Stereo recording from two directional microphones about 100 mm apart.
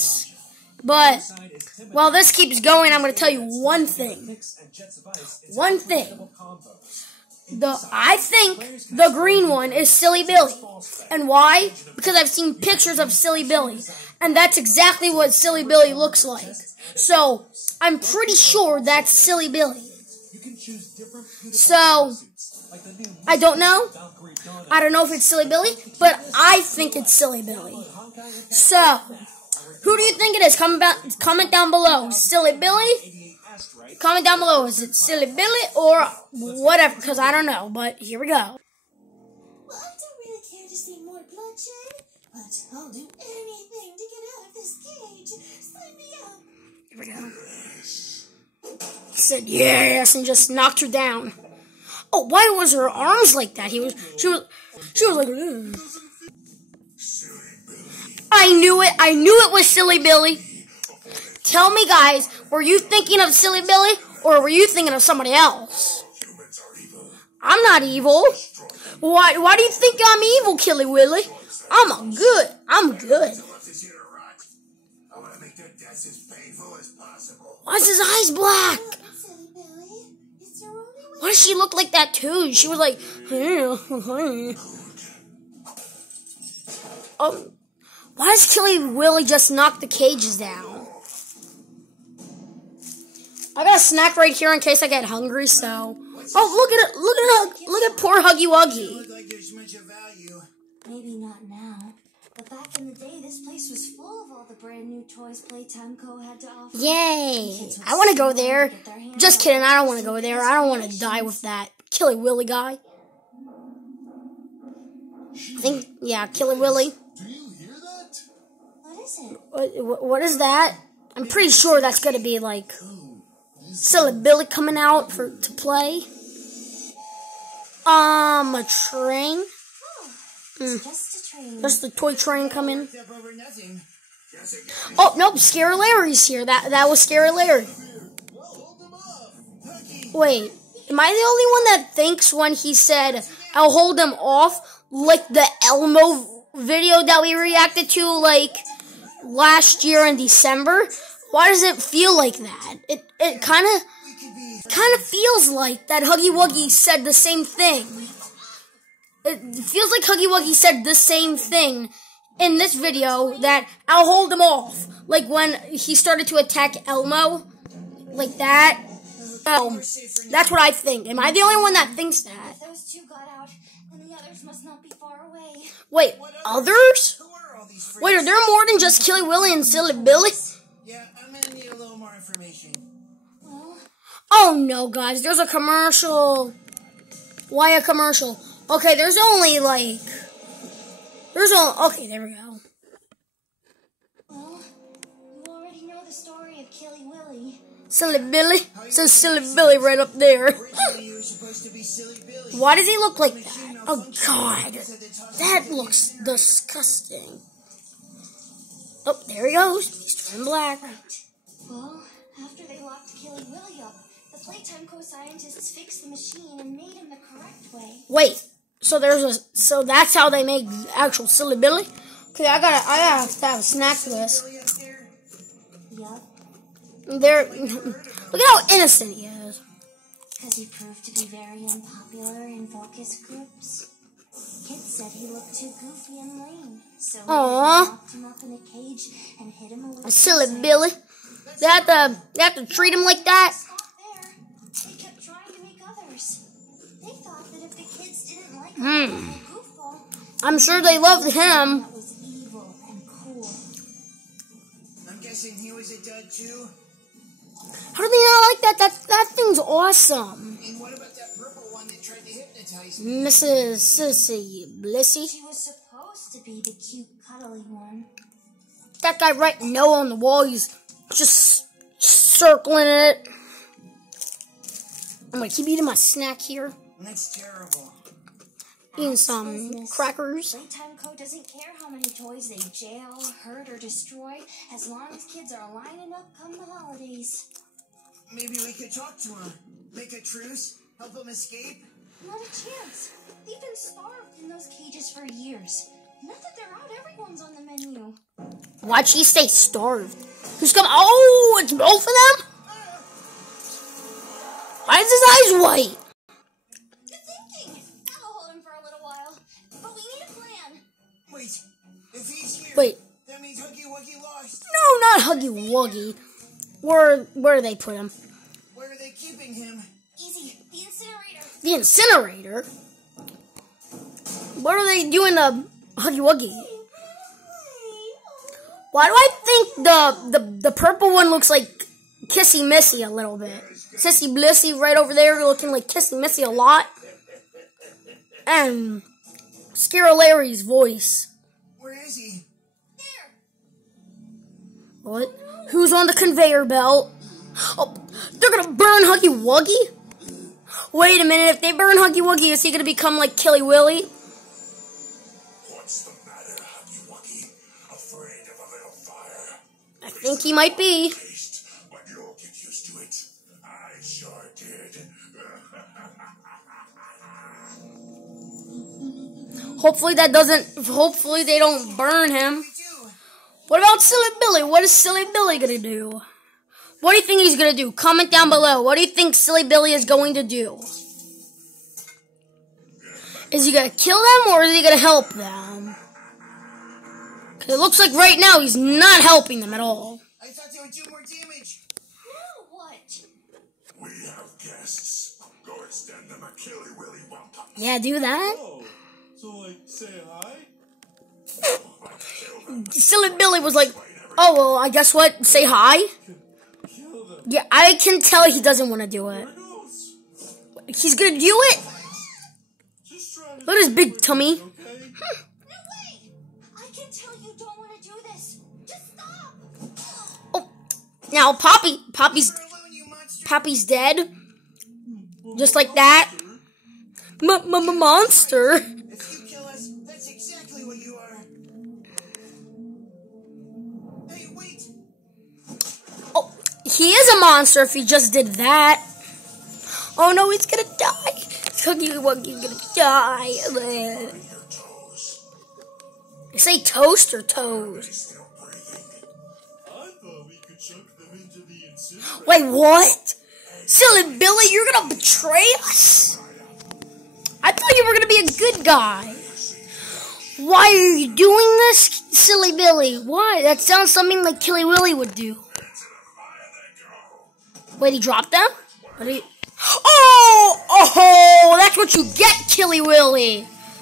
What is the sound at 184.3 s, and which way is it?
A woman's voice, 15° right (ahead or behind).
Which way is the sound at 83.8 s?
25° right (ahead or behind).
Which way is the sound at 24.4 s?
15° right (ahead or behind).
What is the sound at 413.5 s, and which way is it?
Speech, 15° right (ahead or behind).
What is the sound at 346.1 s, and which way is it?
Speech, 20° right (ahead or behind).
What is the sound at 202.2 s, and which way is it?
Speech, 20° right (ahead or behind).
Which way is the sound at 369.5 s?
15° right (ahead or behind).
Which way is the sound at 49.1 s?
25° right (ahead or behind).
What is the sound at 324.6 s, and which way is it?
A woman's voice, 15° right (ahead or behind).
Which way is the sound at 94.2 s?
Centre (ahead or behind).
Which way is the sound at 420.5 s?
10° right (ahead or behind).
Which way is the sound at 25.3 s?
Centre (ahead or behind).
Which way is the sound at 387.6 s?
20° right (ahead or behind).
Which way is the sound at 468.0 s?
10° right (ahead or behind).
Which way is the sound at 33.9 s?
5° right (ahead or behind).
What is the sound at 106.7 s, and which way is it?
A woman's voice, 15° right (ahead or behind).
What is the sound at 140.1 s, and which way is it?
A child's voice, 5° right (ahead or behind).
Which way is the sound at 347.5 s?
25° right (ahead or behind).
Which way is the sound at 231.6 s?
20° right (ahead or behind).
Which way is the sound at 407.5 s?
15° right (ahead or behind).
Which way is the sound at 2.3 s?
25° right (ahead or behind).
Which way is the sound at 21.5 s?
5° right (ahead or behind).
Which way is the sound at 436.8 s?
15° right (ahead or behind).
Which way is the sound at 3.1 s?
5° right (ahead or behind).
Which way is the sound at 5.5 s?
20° right (ahead or behind).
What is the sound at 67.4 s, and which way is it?
A child's voice, 5° right (ahead or behind).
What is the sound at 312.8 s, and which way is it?
A woman's voice, 15° right (ahead or behind).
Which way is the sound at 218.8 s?
20° right (ahead or behind).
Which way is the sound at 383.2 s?
15° right (ahead or behind).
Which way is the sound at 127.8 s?
15° right (ahead or behind).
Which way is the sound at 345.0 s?
30° right (ahead or behind).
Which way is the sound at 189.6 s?
20° right (ahead or behind).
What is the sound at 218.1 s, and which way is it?
Music, 15° right (ahead or behind).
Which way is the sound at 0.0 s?
15° right (ahead or behind).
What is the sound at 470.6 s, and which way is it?
Speech, 20° right (ahead or behind).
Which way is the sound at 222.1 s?
20° left (ahead or behind).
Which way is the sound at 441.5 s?
20° right (ahead or behind).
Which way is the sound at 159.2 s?
15° right (ahead or behind).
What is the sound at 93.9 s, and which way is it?
A woman's voice, 20° left (ahead or behind).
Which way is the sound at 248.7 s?
25° right (ahead or behind).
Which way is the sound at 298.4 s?
5° right (ahead or behind).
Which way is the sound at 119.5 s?
20° right (ahead or behind).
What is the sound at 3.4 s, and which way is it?
A woman's voice, 25° right (ahead or behind).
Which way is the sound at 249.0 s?
5° right (ahead or behind).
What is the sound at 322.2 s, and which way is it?
A woman's voice, 15° right (ahead or behind).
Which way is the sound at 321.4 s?
10° right (ahead or behind).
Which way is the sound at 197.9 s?
30° right (ahead or behind).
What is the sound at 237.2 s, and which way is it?
A woman's voice, 10° right (ahead or behind).